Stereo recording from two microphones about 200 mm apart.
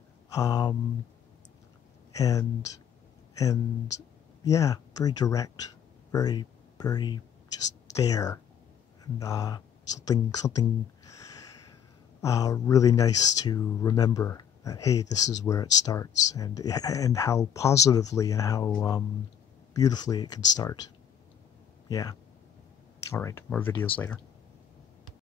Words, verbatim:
um, and and yeah, very direct, very very just there, and uh, something something uh, really nice to remember. That hey, this is where it starts, and and how positively and how um, beautifully it can start. Yeah. All right, more videos later.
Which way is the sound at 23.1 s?
15° left (ahead or behind).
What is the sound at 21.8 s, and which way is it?
Speech, 20° left (ahead or behind).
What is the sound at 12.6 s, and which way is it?
Speech, 15° left (ahead or behind).